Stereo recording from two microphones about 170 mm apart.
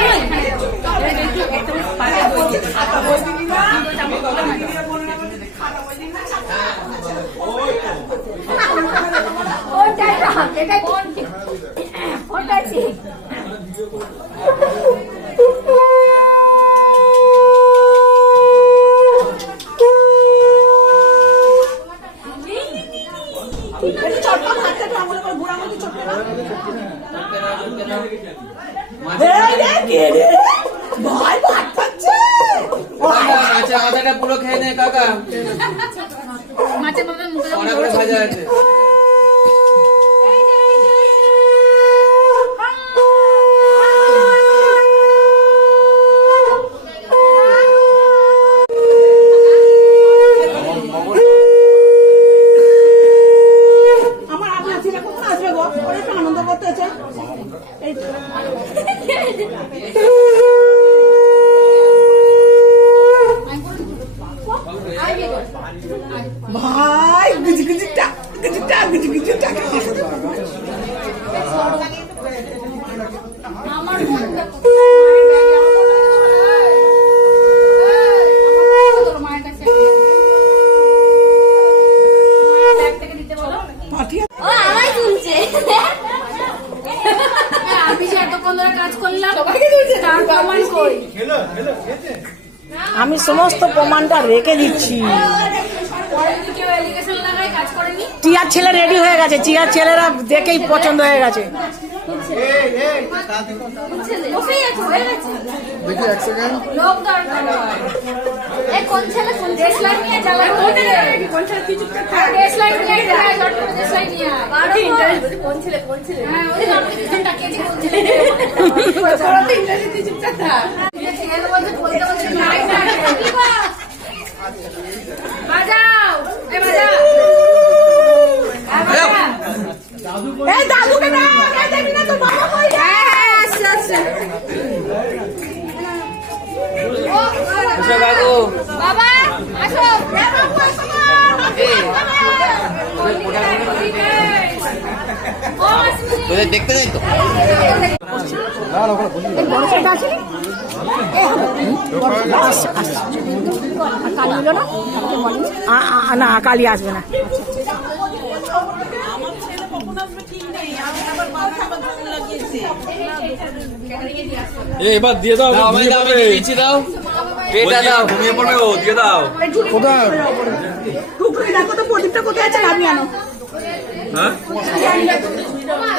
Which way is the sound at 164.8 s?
30° left (ahead or behind).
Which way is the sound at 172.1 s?
20° left (ahead or behind).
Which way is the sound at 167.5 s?
Centre (ahead or behind).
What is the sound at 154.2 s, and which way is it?
Speech, 25° right (ahead or behind).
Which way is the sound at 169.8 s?
60° left (ahead or behind).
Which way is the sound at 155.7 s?
15° right (ahead or behind).